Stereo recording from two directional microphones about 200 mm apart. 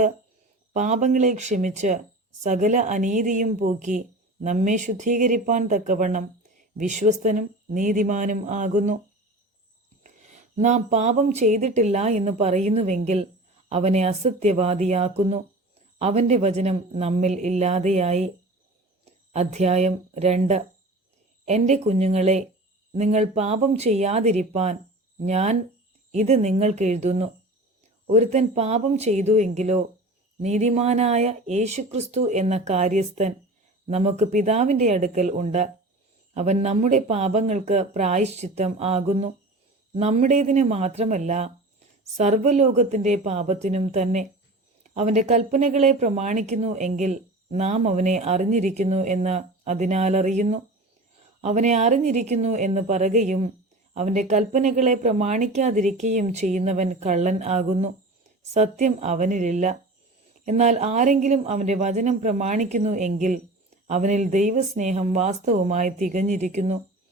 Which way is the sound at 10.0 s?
40° right (ahead or behind).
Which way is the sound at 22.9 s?
35° right (ahead or behind).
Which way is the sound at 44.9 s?
35° right (ahead or behind).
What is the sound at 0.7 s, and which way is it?
Speech, 35° right (ahead or behind).